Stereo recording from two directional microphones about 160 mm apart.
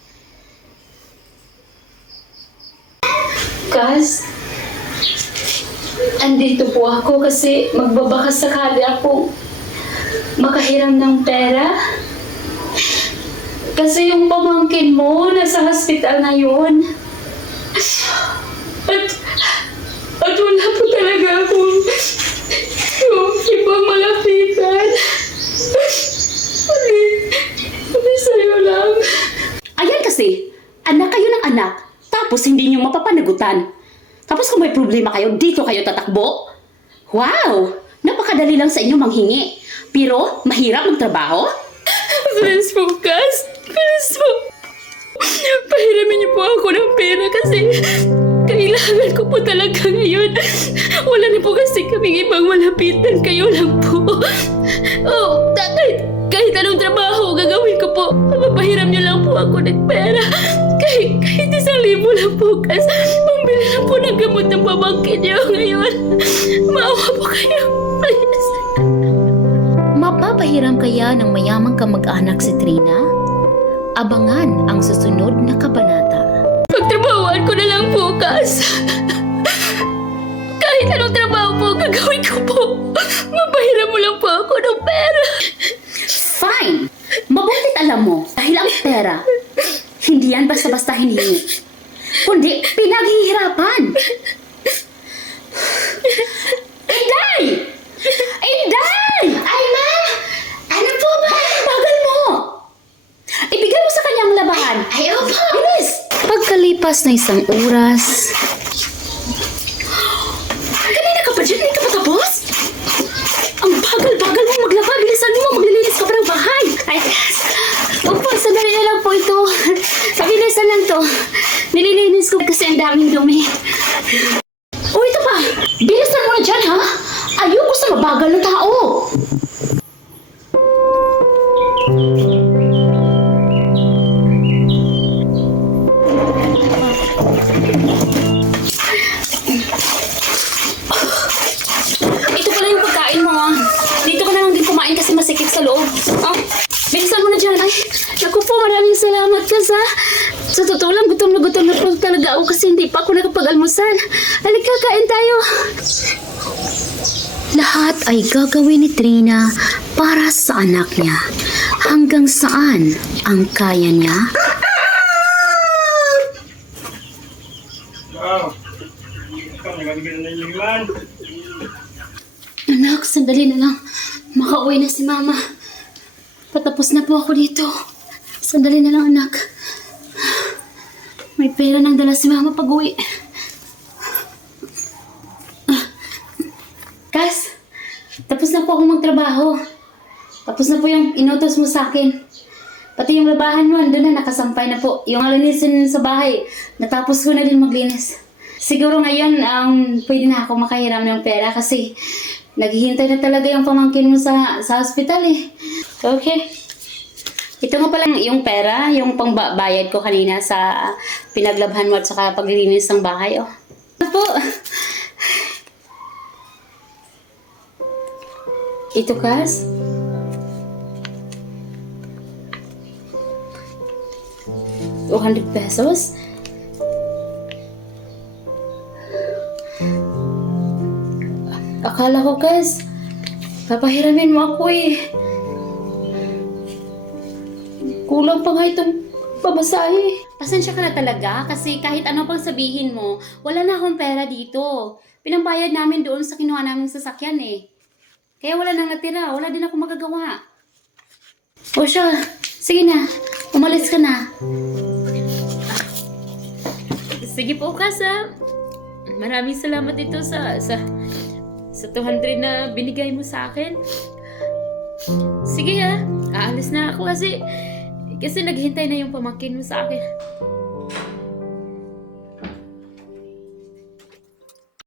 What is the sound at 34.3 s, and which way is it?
A woman's voice, 15° left (ahead or behind).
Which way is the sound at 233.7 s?
15° left (ahead or behind).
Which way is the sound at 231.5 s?
20° left (ahead or behind).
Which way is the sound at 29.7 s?
15° left (ahead or behind).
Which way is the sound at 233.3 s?
5° right (ahead or behind).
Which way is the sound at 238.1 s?
20° left (ahead or behind).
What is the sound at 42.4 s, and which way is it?
Speech, centre (ahead or behind).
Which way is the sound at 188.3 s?
20° left (ahead or behind).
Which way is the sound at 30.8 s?
15° left (ahead or behind).